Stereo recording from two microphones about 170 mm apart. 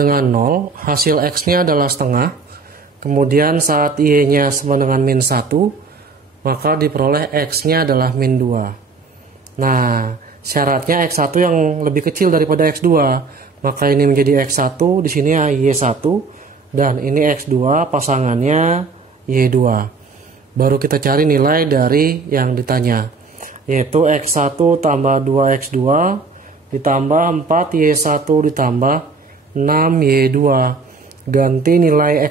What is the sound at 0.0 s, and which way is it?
Speech, 55° right (ahead or behind).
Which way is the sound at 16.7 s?
55° right (ahead or behind).